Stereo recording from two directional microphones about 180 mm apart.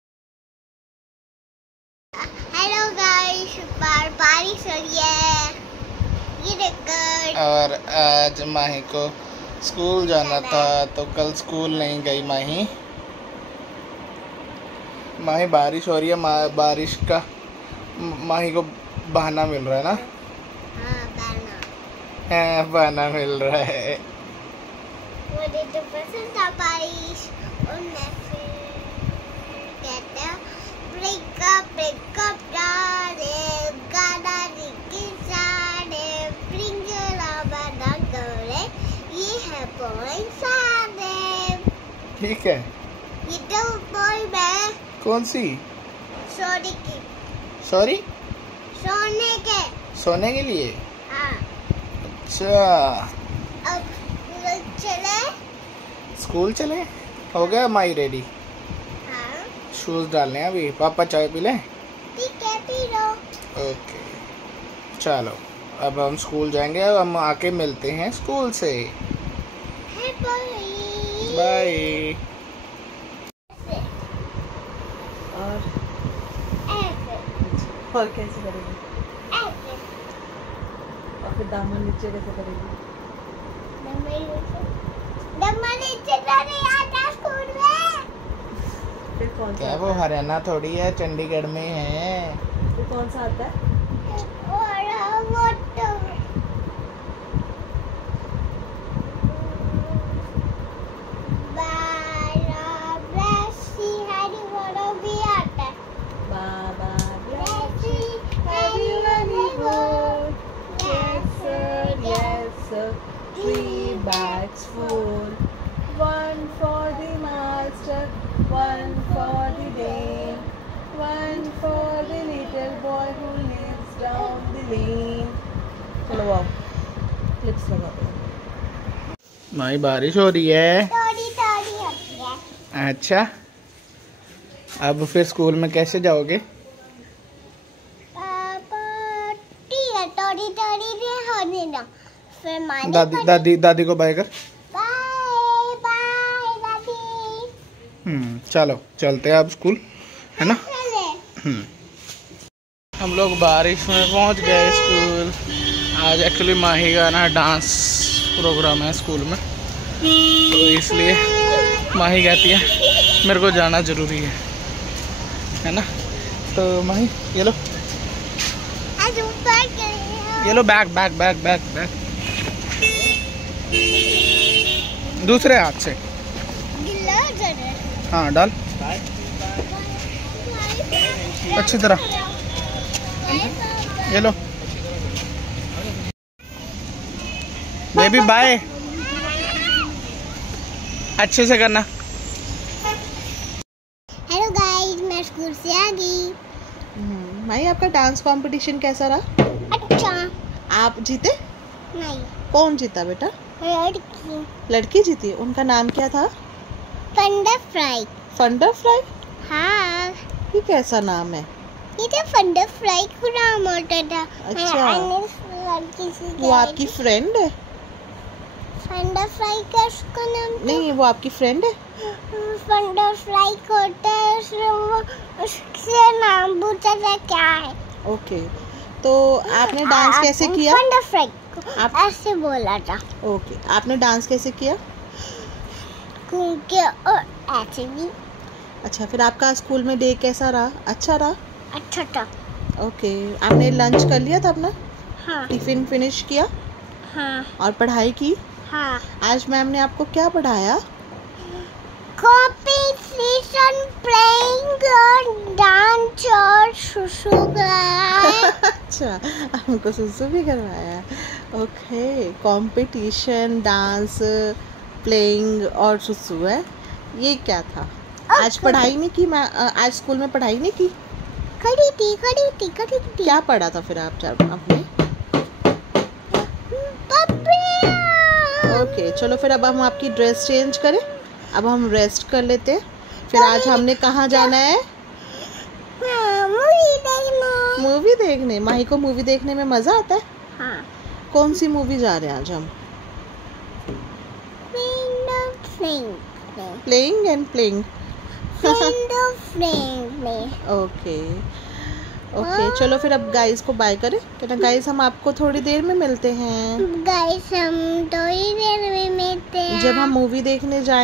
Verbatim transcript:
Hello guys, बारिश हो रही है, ये देखो। और आज माही को स्कूल जाना था तो कल स्कूल नहीं गई माही। माही बारिश हो रही है, मा, बारिश का माही को बहाना मिल रहा है ना। हाँ, बहाना हाँ, बहाना मिल रहा है। मुझे तो पसंद था बारिश और मैं फिर कहते हैं ब्रेकअप ब्रेकअप डाले गाना दिखे सारे प्रिंगला बना करे, ये है पॉइंट सारे। ठीक है, ये तो पॉइंट है। कौन सी? सॉरी की। सॉरी? सोने के। सोने के लिए? हाँ। अच्छा, अब चले स्कूल चले। हो गया माई रेडी? हाँ। शूज डालने हैं अभी। पापा चाय पी लें? ठीक है, पी लो। ओके चलो, अब हम स्कूल जाएंगे। अब हम आके मिलते हैं स्कूल से। बाय। और और कैसे करेगी? ऐसे। और फिर दामन नीचे कैसे करेगी? दामन नीचे दामन नीचे तो नहीं आता स्कूल में। फिर कौन सा? क्या वो हरियाणा थोड़ी है, चंडीगढ़ में है। फिर कौन सा आता है? और वो तो बारा ब्लेसी हरी वाला भी आता है। बाबा three bags full, one for the master, one for the dame, one for the little boy who lives down the lane. चलो आओ, क्लिप्स लगाते हैं। माई बारिश हो रही है। थोड़ी थोड़ी होती है। अच्छा, अब फिर स्कूल में कैसे जाओगे? पापा ठीक है, थोड़ी थोड़ी होने दो। दादी दादी दादी को बाय कर। बाय बाय दादी। हम्म चलो चलते हैं अब स्कूल, है ना। हम्म हम लोग बारिश में पहुंच गए स्कूल। आज एक्चुअली माही का ना डांस प्रोग्राम है स्कूल में, तो इसलिए माही कहती है मेरे को जाना ज़रूरी है। है ना। तो माही ये लो, ये लो bag bag bag bag bag दूसरे हाथ से। हाँ डाल अच्छी तरह, ये लो बेबी बाय, अच्छे से करना। हेलो गाइस, मैं स्कूल से आ गई। माही आपका डांस कंपटीशन कैसा रहा? अच्छा। आप जीते? नहीं। कौन जीता बेटा? लड़की। लड़की जीती? उनका नाम क्या था? फंडरफ्लाई। फंडरफ्लाई? हाँ। ये कैसा नाम है? ये तो फंडरफ्लाई का नाम होता था। अच्छा। लड़की से वो आपकी फ्रेंड है? फंडरफ्लाई का उसका नाम नहीं, वो आपकी फ्रेंड है? फंडरफ्लाई होता है, वो उससे नाम पूछा था क्या है। ओके, तो आपने डांस आ, कैसे किया? फंडरफ्लाई आप ऐसे बोला था। ओके, आपने डांस कैसे किया? घूम के और ऐसे भी। अच्छा, फिर आपका स्कूल में डे कैसा रहा? अच्छा रहा? अच्छा था। ओके, आपने लंच कर लिया था अपना? हाँ। टिफिन फिनिश किया? हाँ। और पढ़ाई की? हाँ। आज मैम ने आपको क्या पढ़ाया? कंपटीशन, प्लेइंग और डांस और सुसु कराया। अच्छा, हमको सुसु भी करवाया। ओके, कंपटीशन, डांस, प्लेइंग और सुसु है, ये क्या था? आज पढ़ाई नहीं की? मैं आज स्कूल में पढ़ाई नहीं की? करी थी करी थी करी थी। क्या पढ़ा था फिर आप आपने? ओके, चलो फिर अब हम आपकी ड्रेस चेंज करें, अब हम रेस्ट कर लेते हैं। फिर आज हमने कहाँ जाना है? मूवी देखने। मूवी देखने? माही को मूवी देखने में मजा आता है? हाँ। कौन सी मूवी जा रहे हैं आज हम? Playing and playing. Okay okay, चलो फिर अब गाइस को बाय करें। कहना गाइस हम आपको थोड़ी देर में मिलते हैं। गाइस हम थोड़ी देर में मिलते हैं जब हम मूवी देखने जाए।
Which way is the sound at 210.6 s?
35° right (ahead or behind).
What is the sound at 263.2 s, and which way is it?
A woman's voice, 35° right (ahead or behind).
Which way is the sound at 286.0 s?
10° left (ahead or behind).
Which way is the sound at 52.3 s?
15° left (ahead or behind).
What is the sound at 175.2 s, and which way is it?
Speech, 5° left (ahead or behind).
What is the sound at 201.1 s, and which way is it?
Speech, 35° right (ahead or behind).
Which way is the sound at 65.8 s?
10° left (ahead or behind).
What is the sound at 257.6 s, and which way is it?
Speech, centre (ahead or behind).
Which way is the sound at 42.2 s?
10° left (ahead or behind).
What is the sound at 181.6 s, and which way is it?
Speech, 20° left (ahead or behind).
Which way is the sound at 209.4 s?
5° left (ahead or behind).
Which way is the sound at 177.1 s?
50° left (ahead or behind).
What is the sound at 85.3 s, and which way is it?
A child's voice, centre (ahead or behind).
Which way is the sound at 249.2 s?
35° right (ahead or behind).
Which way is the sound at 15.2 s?
10° left (ahead or behind).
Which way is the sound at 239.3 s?
40° right (ahead or behind).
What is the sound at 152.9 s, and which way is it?
Speech, 10° right (ahead or behind).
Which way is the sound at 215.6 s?
15° left (ahead or behind).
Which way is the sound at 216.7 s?
40° right (ahead or behind).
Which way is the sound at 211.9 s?
5° left (ahead or behind).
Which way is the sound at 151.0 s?
Centre (ahead or behind).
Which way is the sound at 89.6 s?
15° right (ahead or behind).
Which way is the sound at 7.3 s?
15° left (ahead or behind).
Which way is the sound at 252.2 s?
10° left (ahead or behind).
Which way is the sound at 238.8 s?
35° right (ahead or behind).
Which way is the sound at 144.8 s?
Centre (ahead or behind).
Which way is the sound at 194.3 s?
10° right (ahead or behind).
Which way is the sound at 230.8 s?
10° left (ahead or behind).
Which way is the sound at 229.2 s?
35° right (ahead or behind).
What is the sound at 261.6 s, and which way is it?
Speech, 35° right (ahead or behind).